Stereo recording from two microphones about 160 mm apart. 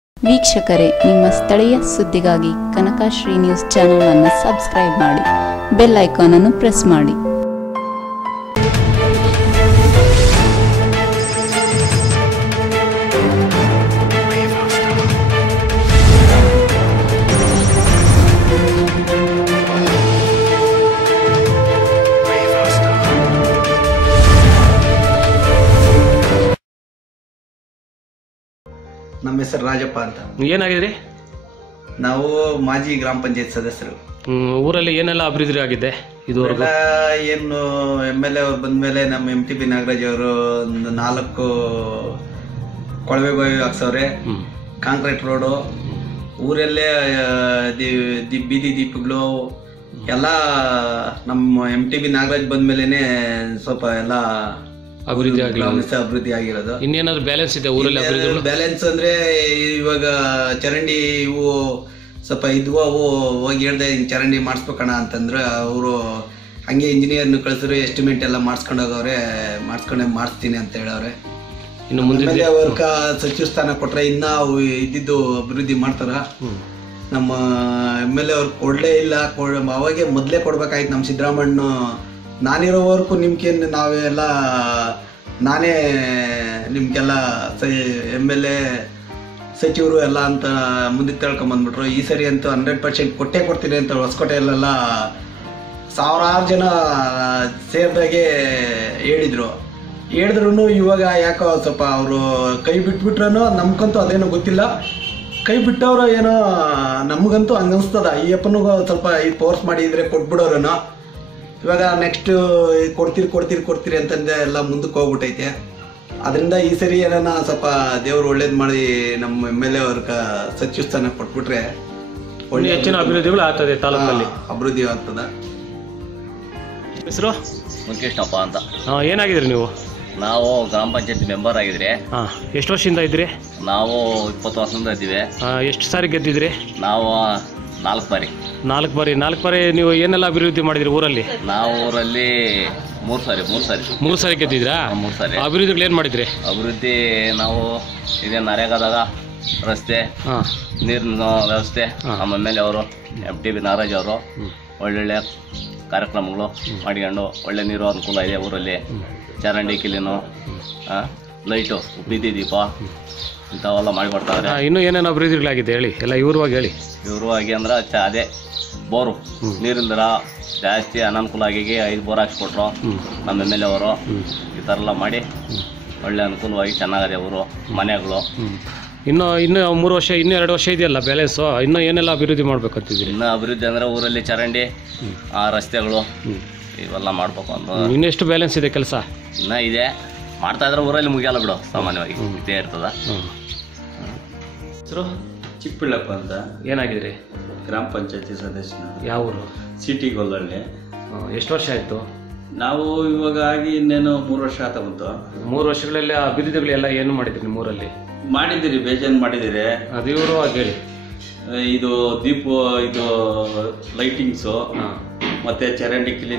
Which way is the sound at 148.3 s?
Centre (ahead or behind).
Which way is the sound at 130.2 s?
5° left (ahead or behind).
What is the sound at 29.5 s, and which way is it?
A man's voice, 5° left (ahead or behind).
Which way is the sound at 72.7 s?
5° left (ahead or behind).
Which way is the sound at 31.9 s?
10° left (ahead or behind).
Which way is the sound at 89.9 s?
5° left (ahead or behind).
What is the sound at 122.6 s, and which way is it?
A man's voice, 15° right (ahead or behind).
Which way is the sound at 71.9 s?
10° right (ahead or behind).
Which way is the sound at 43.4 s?
10° left (ahead or behind).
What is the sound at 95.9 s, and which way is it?
Speech, 5° left (ahead or behind).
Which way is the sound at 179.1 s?
15° right (ahead or behind).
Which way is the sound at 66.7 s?
5° left (ahead or behind).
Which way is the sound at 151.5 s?
Centre (ahead or behind).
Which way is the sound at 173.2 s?
Centre (ahead or behind).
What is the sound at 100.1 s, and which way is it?
A man's voice, 5° left (ahead or behind).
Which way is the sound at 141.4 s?
Centre (ahead or behind).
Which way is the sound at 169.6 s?
Centre (ahead or behind).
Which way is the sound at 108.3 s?
5° left (ahead or behind).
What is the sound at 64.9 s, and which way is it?
A man's voice, 5° left (ahead or behind).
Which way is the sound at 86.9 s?
5° left (ahead or behind).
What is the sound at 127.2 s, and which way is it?
A man's voice, 10° left (ahead or behind).